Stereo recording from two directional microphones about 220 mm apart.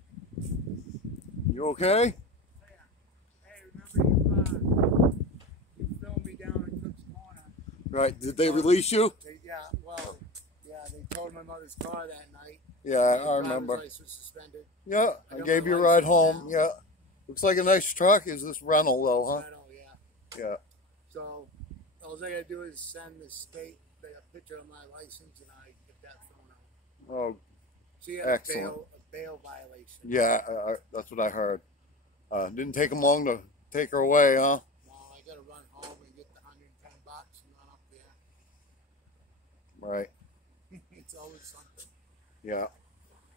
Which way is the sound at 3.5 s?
5° left (ahead or behind).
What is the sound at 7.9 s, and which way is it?
Speech, 30° left (ahead or behind).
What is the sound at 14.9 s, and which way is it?
Speech, 35° left (ahead or behind).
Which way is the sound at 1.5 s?
30° left (ahead or behind).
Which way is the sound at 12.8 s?
35° left (ahead or behind).